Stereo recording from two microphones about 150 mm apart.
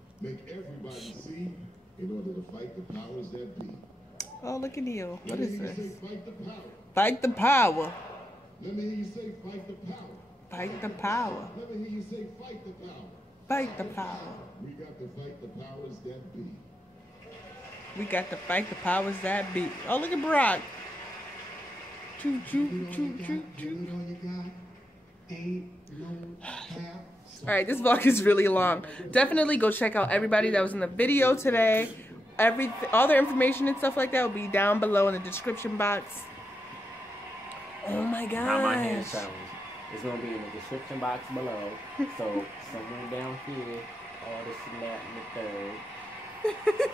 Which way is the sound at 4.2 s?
20° left (ahead or behind).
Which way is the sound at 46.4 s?
5° left (ahead or behind).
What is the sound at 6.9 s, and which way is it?
Speech, 15° left (ahead or behind).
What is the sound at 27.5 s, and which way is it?
A man's voice, 15° left (ahead or behind).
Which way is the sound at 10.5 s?
15° left (ahead or behind).